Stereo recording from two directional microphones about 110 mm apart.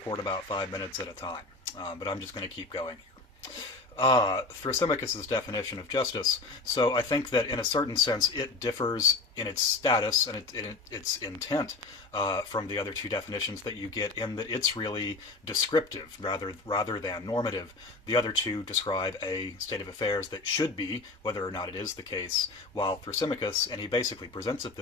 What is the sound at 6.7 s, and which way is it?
Speech, 50° left (ahead or behind).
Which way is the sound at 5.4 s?
35° left (ahead or behind).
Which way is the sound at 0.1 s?
40° left (ahead or behind).